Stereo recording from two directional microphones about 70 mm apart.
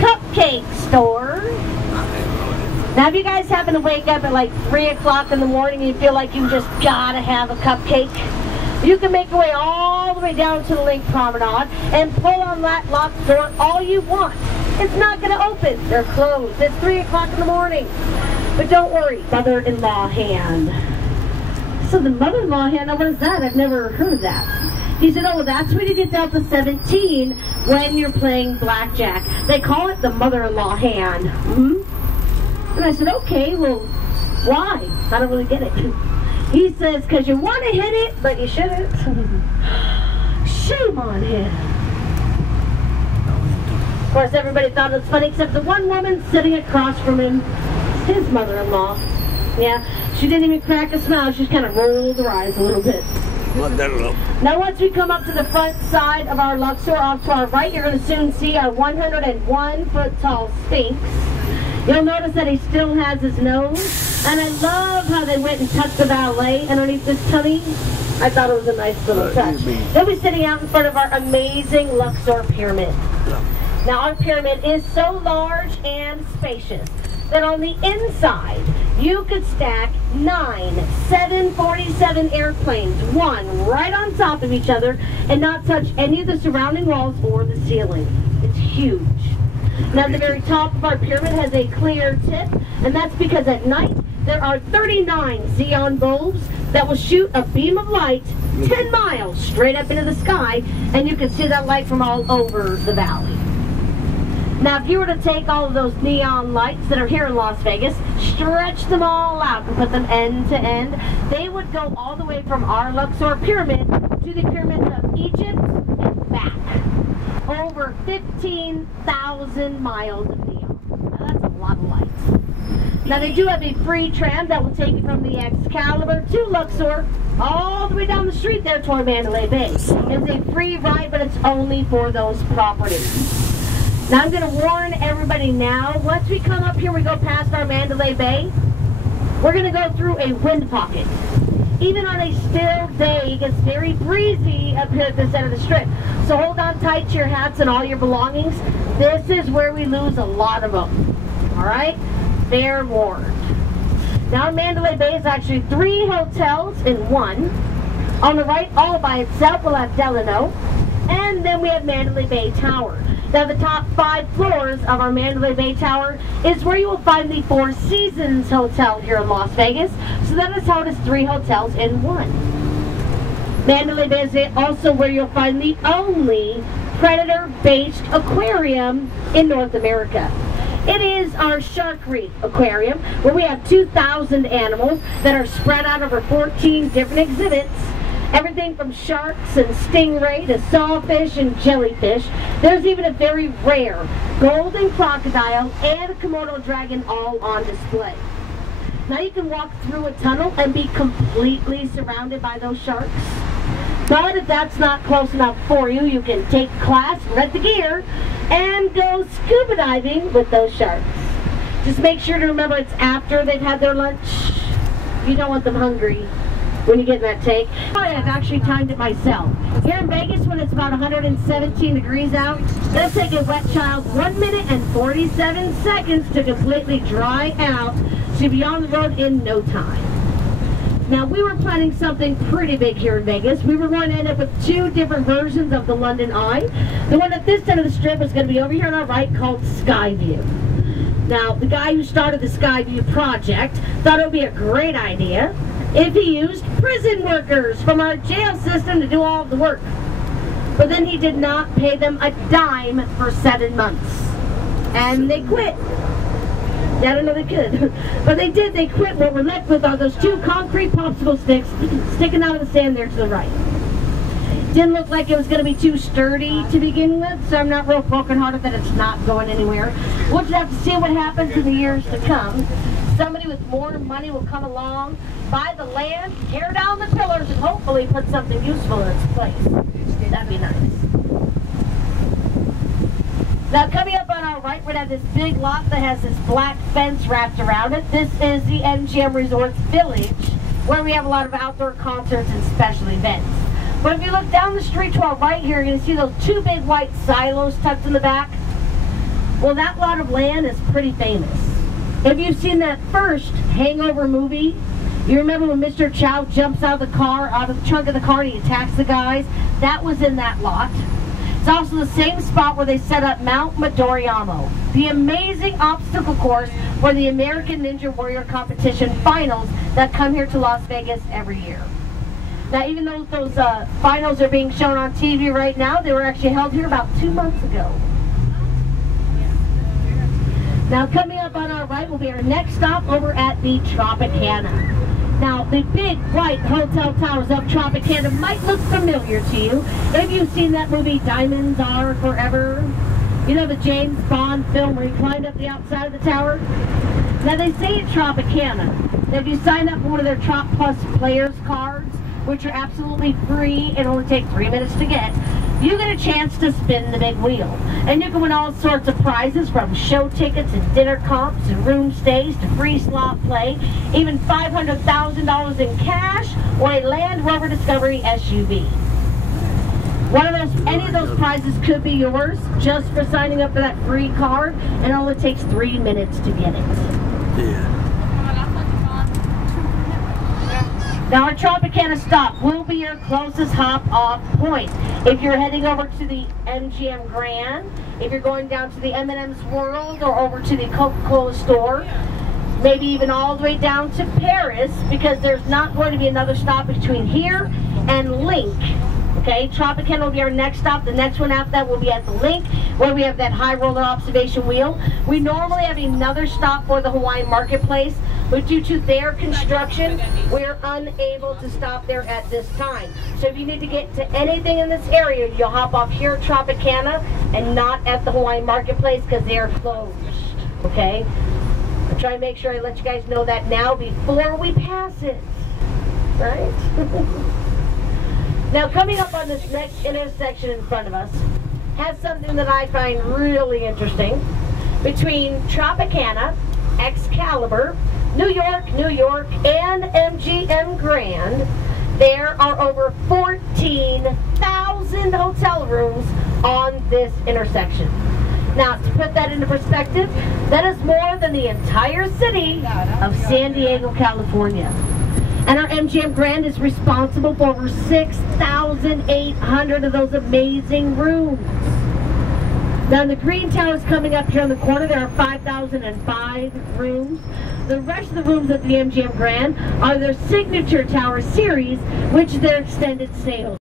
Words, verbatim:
cupcake store. Now, if you guys happen to wake up at like three o'clock in the morning and you feel like you just gotta have a cupcake, you can make your way all the way down to the Link Promenade and pull on that locked door all you want. It's not gonna open. They're closed. It's three o'clock in the morning. But don't worry, mother-in-law hand. So the mother-in-law hand, now what is that? I've never heard of that. He said, oh, that's when you get down to seventeen when you're playing blackjack. They call it the mother-in-law hand. Mm-hmm. And I said, okay, well, why? I don't really get it. He says, because you want to hit it, but you shouldn't. Shame on him. Of course, everybody thought it was funny, except the one woman sitting across from him, his mother-in-law. Yeah, she didn't even crack a smile. She just kind of rolled her eyes a little bit. Now, once we come up to the front side of our Luxor, off to our right, you're going to soon see our one hundred one foot tall Sphinx. You'll notice that he still has his nose. And I love how they went and tucked the valet underneath his tummy. I thought it was a nice little touch. He'll be sitting out in front of our amazing Luxor pyramid. Now, our pyramid is so large and spacious that on the inside, you could stack nine seven forty-seven airplanes, one right on top of each other, and not touch any of the surrounding walls or the ceiling. It's huge. Now, the very top of our pyramid has a clear tip, and that's because at night, there are thirty-nine xenon bulbs that will shoot a beam of light ten miles straight up into the sky, and you can see that light from all over the valley. Now, if you were to take all of those neon lights that are here in Las Vegas, stretch them all out and put them end to end, they would go all the way from our Luxor pyramid to the pyramids of Egypt and back. Over fifteen thousand miles of neon. Now, that's a lot of lights. Now, they do have a free tram that will take you from the Excalibur to Luxor, all the way down the street there toward Mandalay Bay. It's a free ride, but it's only for those properties. Now, I'm going to warn everybody now, once we come up here, we go past our Mandalay Bay, we're going to go through a wind pocket. Even on a still day, it gets very breezy up here at the center of the strip. So hold on tight to your hats and all your belongings. This is where we lose a lot of them. All right? Fair warned. Now, Mandalay Bay is actually three hotels in one. On the right, all by itself, we'll have Delano. And then we have Mandalay Bay Tower. Now, the top five floors of our Mandalay Bay Tower is where you will find the Four Seasons Hotel here in Las Vegas. So that is how it is three hotels in one. Mandalay Bay is also where you'll find the only predator-based aquarium in North America. It is our Shark Reef Aquarium, where we have two thousand animals that are spread out over fourteen different exhibits. Everything from sharks and stingray to sawfish and jellyfish. There's even a very rare golden crocodile and a Komodo dragon all on display. Now, you can walk through a tunnel and be completely surrounded by those sharks. But if that's not close enough for you, you can take class, rent the gear, and go scuba diving with those sharks. Just make sure to remember it's after they've had their lunch. You don't want them hungry when you get in that tank. I've actually timed it myself. Here in Vegas, when it's about one hundred seventeen degrees out, it'll take a wet child one minute and forty-seven seconds to completely dry out. So you'll be on the road in no time. Now, we were planning something pretty big here in Vegas. We were going to end up with two different versions of the London Eye. The one at this end of the strip is going to be over here on our right, called Skyview. Now, the guy who started the Skyview project thought it would be a great idea if he used prison workers from our jail system to do all of the work. But then he did not pay them a dime for seven months. And they quit. Yeah, I don't know they could. But they did, they quit. What we're left with are those two concrete popsicle sticks sticking out of the sand there to the right. Didn't look like it was going to be too sturdy to begin with, so I'm not real broken-hearted that it's not going anywhere. We'll just have to see what happens in the years to come. Somebody with more money will come along, buy the land, tear down the pillars, and hopefully put something useful in its place. That'd be nice. Now, coming up on our right, we're going to have this big lot that has this black fence wrapped around it. This is the M G M Resorts Village, where we have a lot of outdoor concerts and special events. But if you look down the street to our right here, you're going to see those two big white silos tucked in the back. Well, that lot of land is pretty famous. If you've seen that first Hangover movie, you remember when Mister Chow jumps out of the car, out of the trunk of the car, and he attacks the guys? That was in that lot. It's also the same spot where they set up Mount Midoriyama, the amazing obstacle course for the American Ninja Warrior Competition finals that come here to Las Vegas every year. Now, even though those uh, finals are being shown on T V right now, they were actually held here about two months ago. Now, coming up on our right will be our next stop over at the Tropicana. Now, the big white hotel towers of Tropicana might look familiar to you if you've seen that movie Diamonds Are Forever. You know, the James Bond film where he climbed up the outside of the tower? Now, they say at Tropicana that if you sign up for one of their Trop Plus Players cards, which are absolutely free and only take three minutes to get, you get a chance to spin the big wheel. And you can win all sorts of prizes, from show tickets and dinner comps and room stays to free slot play, even five hundred thousand dollars in cash or a Land Rover Discovery S U V. One of those, any of those prizes could be yours just for signing up for that free card, and it only takes three minutes to get it. Yeah. Now, our Tropicana stop will be your closest hop-off point. If you're heading over to the M G M Grand, if you're going down to the M and M's World or over to the Coca-Cola store, maybe even all the way down to Paris, because there's not going to be another stop between here and Link. Okay, Tropicana will be our next stop. The next one after that will be at the Link, where we have that high roller observation wheel. We normally have another stop for the Hawaiian Marketplace, but due to their construction, we're unable to stop there at this time. So if you need to get to anything in this area, you'll hop off here at Tropicana and not at the Hawaiian Marketplace because they are closed. Okay? I'm trying to make sure I let you guys know that now before we pass it. Right? Now, coming up on this next intersection in front of us has something that I find really interesting. Between Tropicana, Excalibur, New York, New York, and M G M Grand, there are over fourteen thousand hotel rooms on this intersection. Now, to put that into perspective, that is more than the entire city of San Diego, California. And our M G M Grand is responsible for over six thousand eight hundred of those amazing rooms. Now, the Green Towers coming up here on the corner, there are five thousand five rooms. The rest of the rooms at the M G M Grand are their Signature Tower series, which is their extended stay.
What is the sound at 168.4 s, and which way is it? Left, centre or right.
A woman's voice, right.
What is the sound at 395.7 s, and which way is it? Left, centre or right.
Speech, right.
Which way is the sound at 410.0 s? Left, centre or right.
Right.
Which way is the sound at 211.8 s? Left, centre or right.
Right.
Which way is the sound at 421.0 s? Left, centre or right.
Right.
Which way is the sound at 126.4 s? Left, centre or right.
Right.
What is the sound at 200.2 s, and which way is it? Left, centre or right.
A woman's voice, right.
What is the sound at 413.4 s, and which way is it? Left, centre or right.
A woman's voice, right.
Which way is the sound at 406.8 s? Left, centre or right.
Right.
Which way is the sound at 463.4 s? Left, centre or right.
Right.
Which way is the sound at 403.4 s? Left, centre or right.
Right.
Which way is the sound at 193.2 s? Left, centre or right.
Right.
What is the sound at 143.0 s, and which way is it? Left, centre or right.
Speech, right.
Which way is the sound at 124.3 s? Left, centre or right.
Right.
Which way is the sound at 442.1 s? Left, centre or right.
Right.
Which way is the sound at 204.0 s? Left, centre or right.
Right.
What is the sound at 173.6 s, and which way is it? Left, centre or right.
Speech, right.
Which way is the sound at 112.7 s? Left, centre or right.
Right.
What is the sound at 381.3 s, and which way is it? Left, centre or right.
Speech, right.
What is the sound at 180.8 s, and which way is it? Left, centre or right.
Speech, right.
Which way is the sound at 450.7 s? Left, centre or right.
Right.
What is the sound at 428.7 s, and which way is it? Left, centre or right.
A woman's voice, right.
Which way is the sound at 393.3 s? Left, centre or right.
Right.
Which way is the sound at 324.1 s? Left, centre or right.
Right.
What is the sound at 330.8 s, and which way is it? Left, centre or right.
A woman's voice, left.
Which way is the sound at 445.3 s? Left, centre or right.
Right.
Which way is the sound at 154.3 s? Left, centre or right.
Right.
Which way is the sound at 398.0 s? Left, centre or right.
Right.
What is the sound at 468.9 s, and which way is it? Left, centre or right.
A woman's voice, right.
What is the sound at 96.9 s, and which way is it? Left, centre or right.
Speech, right.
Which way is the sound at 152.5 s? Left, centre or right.
Right.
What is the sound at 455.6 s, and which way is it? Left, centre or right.
Speech, right.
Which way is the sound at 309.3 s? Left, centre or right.
Right.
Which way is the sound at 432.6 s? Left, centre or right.
Right.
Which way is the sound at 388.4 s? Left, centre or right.
Right.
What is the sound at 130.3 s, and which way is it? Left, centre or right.
A woman's voice, right.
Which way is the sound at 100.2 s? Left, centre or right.
Right.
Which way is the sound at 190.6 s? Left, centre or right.
Right.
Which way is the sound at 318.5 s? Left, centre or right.
Right.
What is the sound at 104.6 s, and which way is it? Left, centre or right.
Speech, right.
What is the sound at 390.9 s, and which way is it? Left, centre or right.
Speech, right.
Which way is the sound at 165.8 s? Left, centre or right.
Right.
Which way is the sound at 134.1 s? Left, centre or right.
Right.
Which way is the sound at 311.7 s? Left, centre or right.
Right.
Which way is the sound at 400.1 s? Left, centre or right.
Right.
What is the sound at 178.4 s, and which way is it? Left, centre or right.
Speech, right.